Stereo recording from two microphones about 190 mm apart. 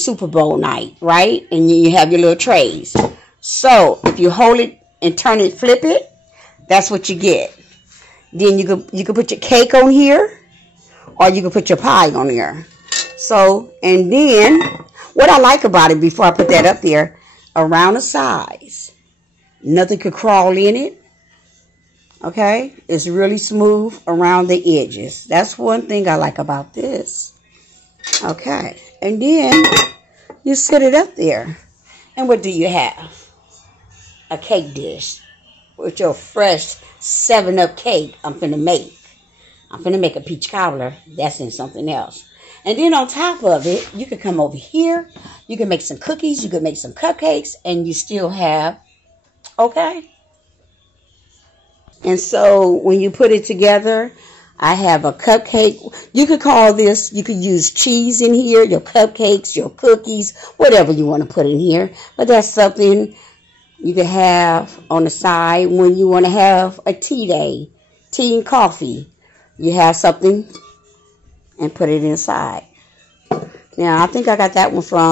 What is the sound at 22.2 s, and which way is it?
Speech, 15° right (ahead or behind).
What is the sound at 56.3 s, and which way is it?
A woman's voice, 15° left (ahead or behind).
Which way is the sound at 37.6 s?
10° right (ahead or behind).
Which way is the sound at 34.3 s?
10° right (ahead or behind).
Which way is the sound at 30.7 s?
15° right (ahead or behind).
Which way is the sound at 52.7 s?
10° left (ahead or behind).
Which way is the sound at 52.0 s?
Centre (ahead or behind).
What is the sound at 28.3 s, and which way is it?
Speech, 15° right (ahead or behind).